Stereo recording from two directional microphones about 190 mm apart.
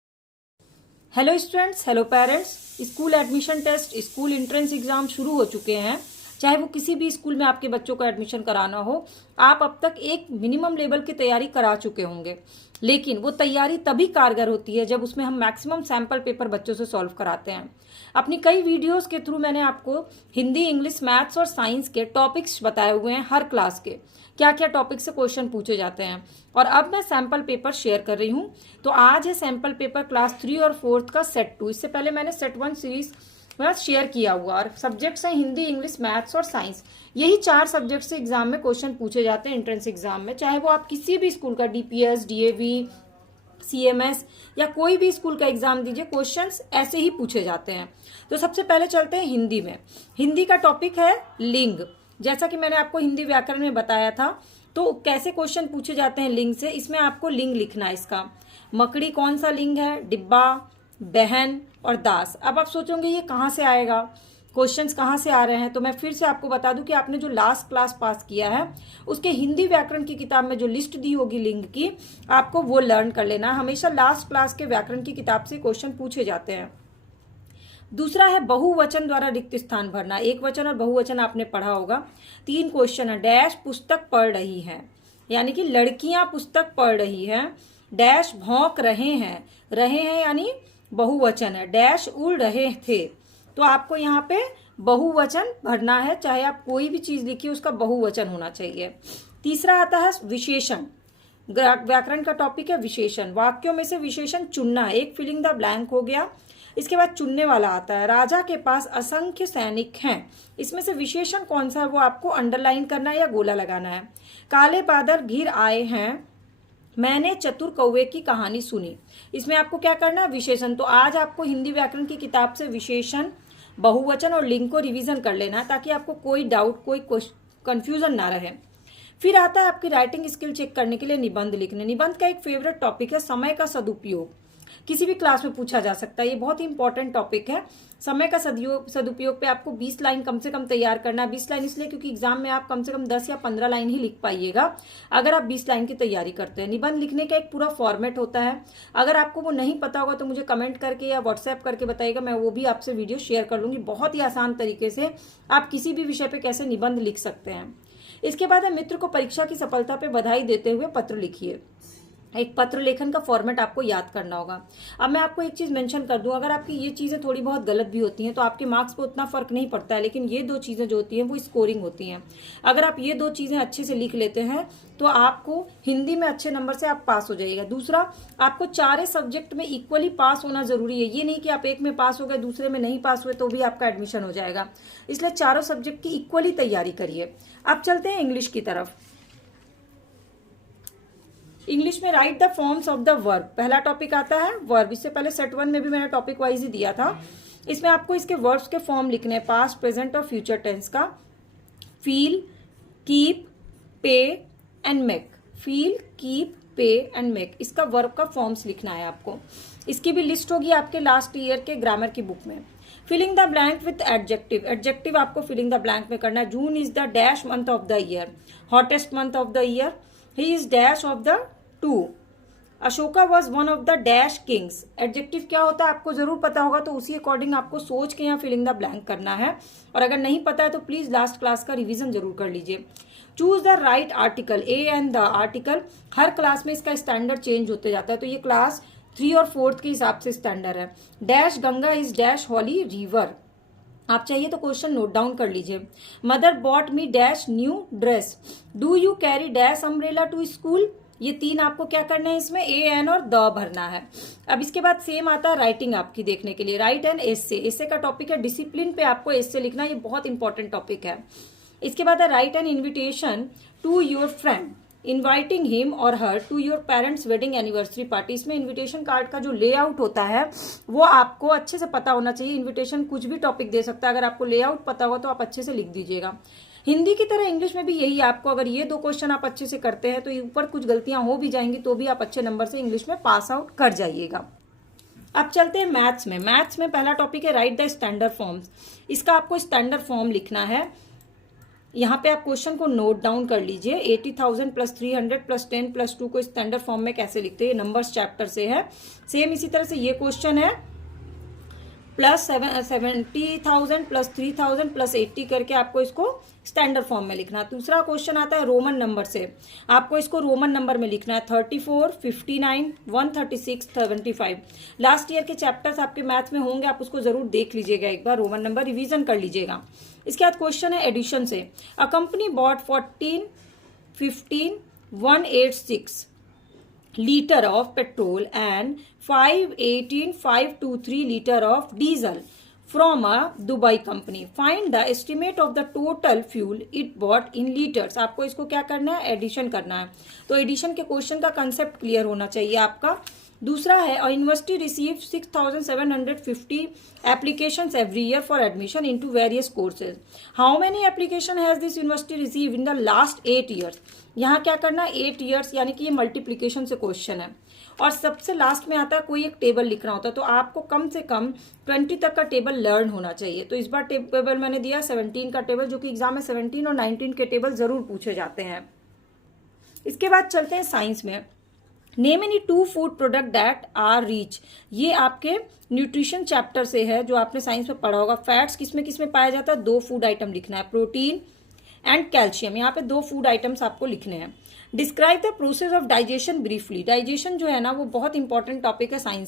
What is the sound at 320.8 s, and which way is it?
A woman's voice, 30° left (ahead or behind).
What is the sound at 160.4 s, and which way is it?
A woman's voice, 25° left (ahead or behind).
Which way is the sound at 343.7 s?
30° left (ahead or behind).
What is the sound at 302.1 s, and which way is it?
A woman's voice, 35° left (ahead or behind).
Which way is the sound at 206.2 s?
25° left (ahead or behind).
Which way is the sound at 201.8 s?
30° left (ahead or behind).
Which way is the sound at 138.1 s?
25° left (ahead or behind).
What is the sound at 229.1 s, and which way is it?
Speech, 30° left (ahead or behind).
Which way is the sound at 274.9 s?
20° left (ahead or behind).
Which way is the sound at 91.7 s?
30° left (ahead or behind).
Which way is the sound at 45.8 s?
25° left (ahead or behind).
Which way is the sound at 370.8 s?
30° left (ahead or behind).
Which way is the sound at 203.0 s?
30° left (ahead or behind).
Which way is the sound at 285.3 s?
30° left (ahead or behind).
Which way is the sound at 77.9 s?
30° left (ahead or behind).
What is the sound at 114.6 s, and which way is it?
A woman's voice, 30° left (ahead or behind).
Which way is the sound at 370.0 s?
10° left (ahead or behind).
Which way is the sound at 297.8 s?
30° left (ahead or behind).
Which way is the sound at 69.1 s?
25° left (ahead or behind).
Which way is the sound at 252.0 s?
30° left (ahead or behind).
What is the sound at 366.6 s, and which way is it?
A woman's voice, 20° left (ahead or behind).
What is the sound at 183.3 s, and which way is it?
A woman's voice, 15° left (ahead or behind).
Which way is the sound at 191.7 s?
30° left (ahead or behind).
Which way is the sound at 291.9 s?
30° left (ahead or behind).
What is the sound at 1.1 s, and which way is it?
A woman's voice, 25° left (ahead or behind).